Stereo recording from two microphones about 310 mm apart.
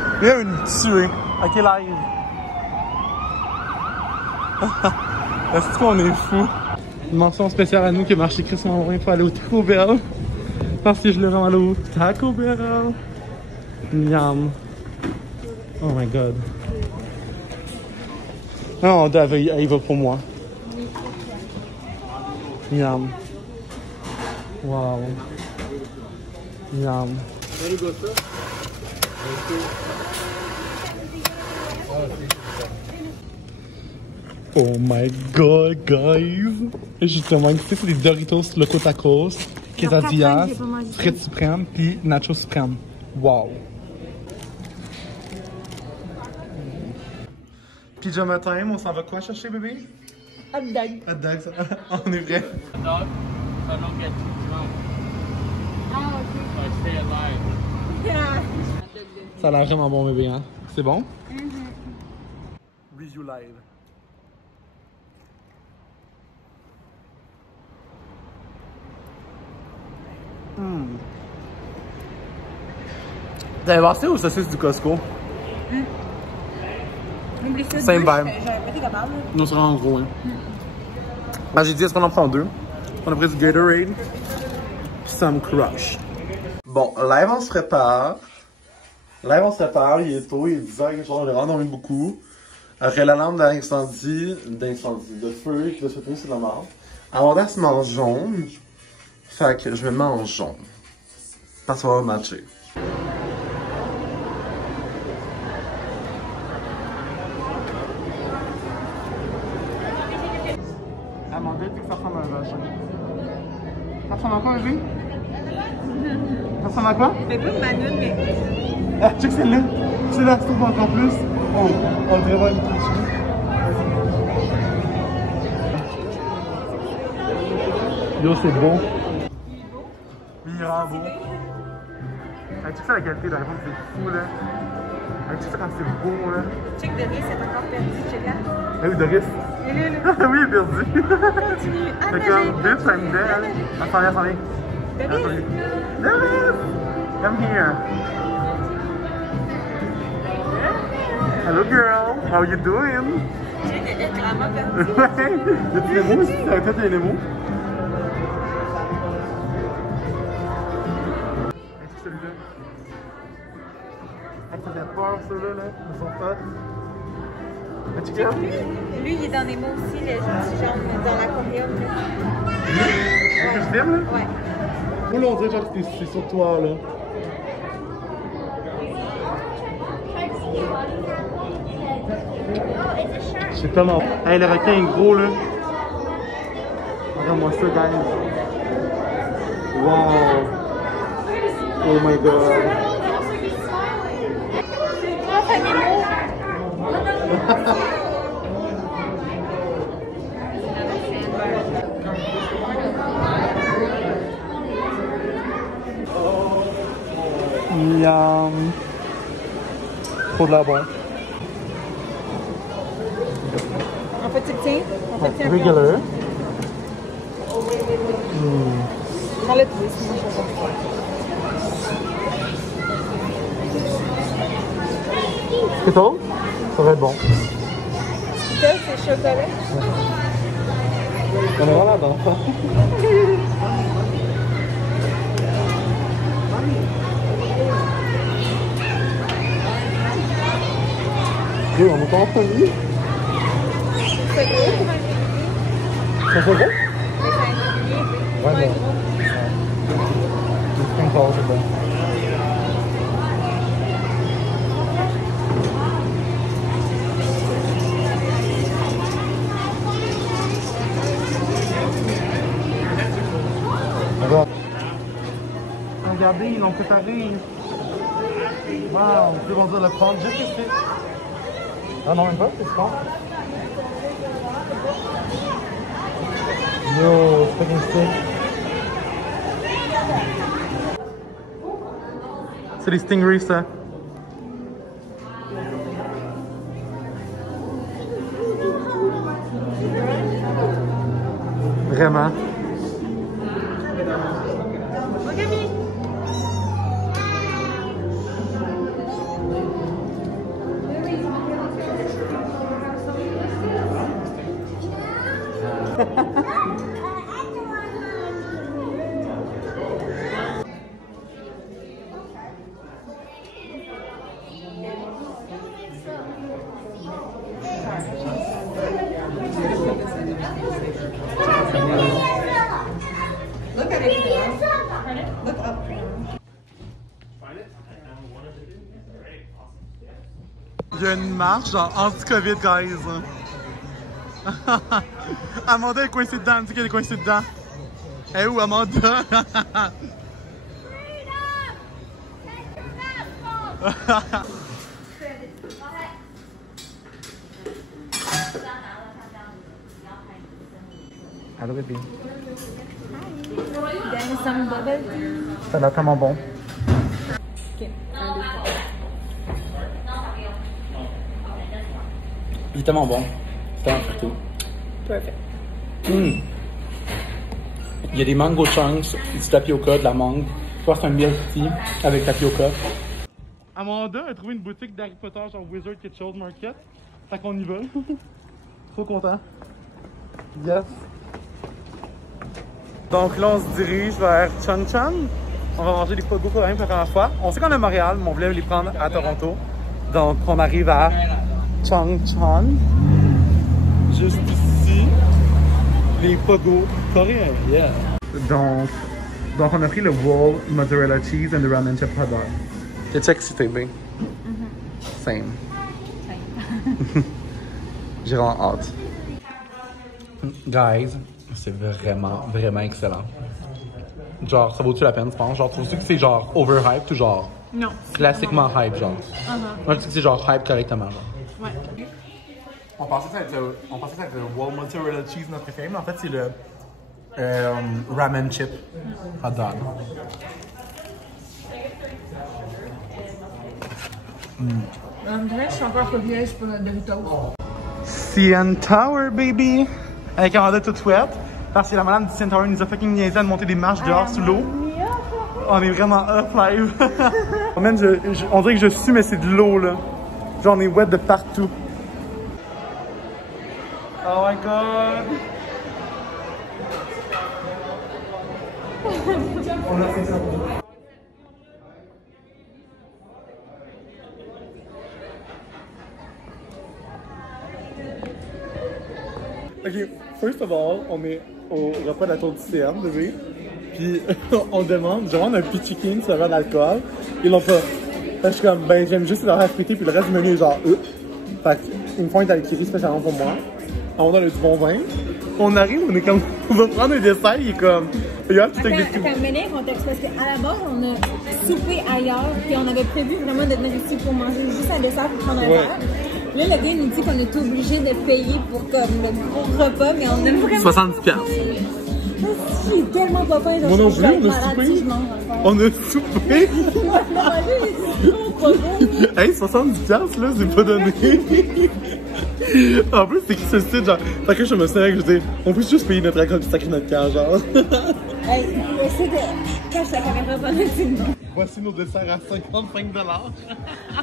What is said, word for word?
Bien tué avec live. Est-ce qu'on est fou? Une mention spéciale à nous qui a marché Chris en loin pour aller au Taco Bell. Parce que je le rends aller au Taco Bell. Miam. Oh my god. Non, Dave, il va pour moi. Miam. Wow. Miam. Oh my god, guys! Justement, ici, c'est des Doritos Loco Tacos, quesadillas, frites suprêmes, puis nachos suprêmes. Wow! Pyjama time, on s'en va quoi chercher, bébé? Hot dog. Hot dog, ça. On est vrai. Hot dog, so I don't get too drunk. Ah, ok. So I stay alive. Yeah. Ça a l'air vraiment bon, bébé, hein? C'est bon? Mm-hmm. Review live. Hmm. T'as inventé aux saucisses du Costco? Mm. Same vibe. Nous serons en gros, hein. Mm. Ben, j'ai dit, est-ce qu'on en prend deux? On a pris du Gatorade, puis some Crush. Bon, live on se prépare. Live on se prépare, il est tôt, il est dix heures, on est vraiment dormi beaucoup. Après l'alarme d'incendie, d'incendie, de feu, qui va se finir, c'est de la merde. Alors, on se mange jaune. Fait que je me mets en jaune. Parce qu'on va matcher. Amanda dit que ça ressemble à un vagin. Ça ressemble à quoi, bébé? Ça ressemble à quoi? C'est pas Manon, mais. Ah, check celle-là. Celle-là, se trouve encore plus. Oh, on devrait voir une petite chose. Yo, c'est bon. Mira beau. Hey, check ça la qualité de l'iPhone, c'est fou là. Hey, check ça quand c'est beau là. Check Doris, c'est encore perdu, check là. Ah oui, Doris. Il est là. Oui, il est perdu. Continue. Ah, c'est comme, bitch, I'm dead. Ah, s'en vient, s'en vient. Doris. Doris! Come here. Hello girl, how you doing? Check, elle est clairement perdue. Ouais, y'a des Nemo aussi, t'as peut-être des Nemo. Ça fait peur, ceux-là, là. Ils sont hot. Tu vois? Lui, il est dans Nemo aussi, le petit genre dans l'aquarium. Lui? C'est que je filme, là? Ouais. Nous, là, on dirait genre que c'est sur toi, là. C'est tellement. Hey, le requin est gros, là. Regarde-moi ça, guys. Wow. Oh my god. Miam. Trop de la bon. En fait, tu le tiens? En fait, tiens. Regular. Mm. Prends le twist, moi je sais pas. C'est tout? Ça va être bon. C'est c'est chocolat? Ouais. On est vraiment dedans. Ok, on est pas en famille. C'est gros pour un bébé. Ça fait gros? Mais c'est un bébé. Ouais, mais. C'est encore, c'est bon. Regardez, ils l'ont préparé. Wow, on peut on dire le prendre juste ici. Ah non, même pas, c'est bon. Yo, c'est pas comme ça. So these stingrays, sir. Vraiment. Look at me. Look at it. Look up. Il y a une marche genre anti-Covid, guys. Amanda est coincée dedans. Dis qu'elle est coincée dedans. Elle est où, Amanda? Allô, bébé. Then some bubble tea. Ça là tellement bon. Ok, un, deux, trois. Il est tellement bon. Tellement surtout. Perfect. Mm. Il y a des mango chunks, du tapioca, de la mangue. Je pense que c'est un milk tea avec tapioca. Amanda a trouvé une boutique d'Harry Potter, genre Wizard quelque chose Market. Fait qu'on y va. Trop content. Yes. Donc là, on se dirige vers Chan Chan. On va manger des pogos pour la première fois. On sait qu'on est à Montréal, mais on voulait les prendre à Toronto. Donc, on arrive à Chan Chan. Juste ici, les pogos coréens. Yeah. Donc, donc, on a pris le wall mozzarella cheese and the ramen chip hot dog. T'es-tu excité, B? Mm-hmm. Same. Same. J'ai vraiment hâte. Guys, c'est vraiment, vraiment excellent. Genre, ça vaut-tu la peine, tu penses? Genre, trouves-tu que c'est genre overhyped ou genre? Non. Classiquement hype, genre? Uh-huh. Moi, je dis que c'est genre hype correctement, genre. Ouais. On pensait que ça allait être le wall mozzarella cheese, notre préféré, mais en fait, c'est le euh, ramen chip hot dog. Mm. Um, je suis encore trop vieille pour le Doritos. C N Tower, baby! Avec un mandat toute fouette. Parce que la madame du C N Tower nous a fucking niaisé à monter des marches dehors sous l'eau. On est vraiment up live. Même, je, je, on dirait que je suis, mais c'est de l'eau là. Genre, on est wet de partout. Oh my god! On a fait ça. Ok, first of all, on est au repas de la tour du C M, bébé. Puis on demande, je demande un petit chicken sur un d'alcool. Ils l'ont pas. Là, je suis comme, ben j'aime juste leur frité, puis le reste du menu est genre eux. Fait qu'une fois, ils étaient écrit spécialement pour moi. On a du bon vin. On arrive, on est comme, on va prendre un dessert, il est comme, you have to take this. Attends, mener contexte, parce qu'à la base, on a soupé ailleurs, puis on avait prévu vraiment de venir ici pour manger juste un dessert pour prendre un verre. Là, le gars nous dit qu'on est obligé de payer pour comme le gros repas, mais on a vraiment... soixante-dix piastres. Je suis tellement pas faim, genre, je suis malade si je mange. On a soupé? Hey, soixante-dix piastres, là, c'est pas donné. En plus, c'est qui ce style, genre, fait que je me souviens que je dis, on peut juste payer notre alcool et sacrer notre cœur, genre. Hey, c'est de... Cache la caméra pendant que c'est le nom. Voici nos desserts à cinquante-cinq dollars.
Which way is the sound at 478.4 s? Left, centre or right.
Centre.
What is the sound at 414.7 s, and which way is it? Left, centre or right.
A man's voice, centre.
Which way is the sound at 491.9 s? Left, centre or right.
Centre.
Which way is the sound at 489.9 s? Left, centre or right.
Centre.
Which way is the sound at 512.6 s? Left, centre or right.
Centre.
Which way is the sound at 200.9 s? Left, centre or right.
Centre.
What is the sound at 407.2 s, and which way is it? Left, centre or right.
A man's voice, centre.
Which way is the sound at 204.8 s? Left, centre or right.
Centre.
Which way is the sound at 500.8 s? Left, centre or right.
Centre.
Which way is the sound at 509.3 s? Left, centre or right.
Centre.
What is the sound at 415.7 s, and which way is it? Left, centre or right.
A man's voice, centre.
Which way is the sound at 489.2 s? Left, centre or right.
Left.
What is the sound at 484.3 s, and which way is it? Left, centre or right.
Speech, centre.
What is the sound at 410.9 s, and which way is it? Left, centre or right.
A man's voice, centre.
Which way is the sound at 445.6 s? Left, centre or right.
Centre.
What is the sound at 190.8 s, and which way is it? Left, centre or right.
Chatter, centre.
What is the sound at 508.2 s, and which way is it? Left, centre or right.
Speech, centre.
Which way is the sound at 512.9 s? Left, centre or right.
Centre.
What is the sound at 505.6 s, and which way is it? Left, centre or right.
Speech, centre.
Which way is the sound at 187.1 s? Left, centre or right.
Centre.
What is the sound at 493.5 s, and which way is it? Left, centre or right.
Speech, centre.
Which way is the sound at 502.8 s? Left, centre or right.
Centre.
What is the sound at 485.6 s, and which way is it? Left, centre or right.
Speech, centre.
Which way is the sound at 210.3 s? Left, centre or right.
Centre.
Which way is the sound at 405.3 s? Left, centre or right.
Centre.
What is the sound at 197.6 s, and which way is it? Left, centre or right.
Chatter, centre.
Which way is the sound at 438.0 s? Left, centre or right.
Centre.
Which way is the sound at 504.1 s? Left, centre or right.
Centre.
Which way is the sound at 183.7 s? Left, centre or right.
Centre.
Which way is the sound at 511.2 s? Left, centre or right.
Centre.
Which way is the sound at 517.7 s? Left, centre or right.
Centre.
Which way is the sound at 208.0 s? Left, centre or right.
Centre.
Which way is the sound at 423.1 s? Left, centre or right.
Centre.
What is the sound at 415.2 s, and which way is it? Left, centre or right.
A man's voice, centre.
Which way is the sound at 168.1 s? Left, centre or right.
Centre.